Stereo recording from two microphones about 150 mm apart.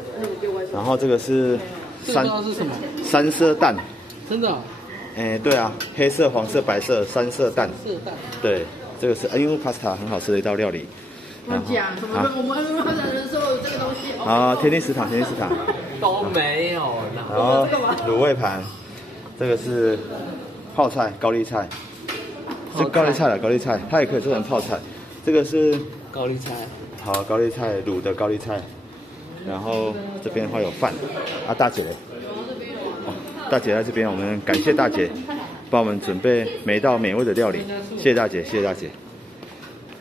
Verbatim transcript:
然后这个是三是什么？三色蛋。真的、啊？哎、欸，对啊，黑色、黄色、白色三色蛋。色蛋。对，这个是因为 pasta 很好吃的一道料理。我讲什么？我们很少人说有这个东西。啊，天地食堂，天地食堂都没有。然后卤味盘，这个是泡菜，高丽菜。是高丽菜了，高丽菜，它也可以做成泡菜。这个是高丽菜。好，高丽菜卤的高丽菜。然后这边的话有饭，啊，大姐嘞，哦，大姐在这边，我们感谢大姐帮我们准备每一道美味的料理，谢谢大姐，谢谢大姐。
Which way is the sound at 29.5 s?
Centre (ahead or behind).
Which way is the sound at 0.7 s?
5° left (ahead or behind).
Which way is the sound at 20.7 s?
5° left (ahead or behind).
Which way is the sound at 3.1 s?
10° left (ahead or behind).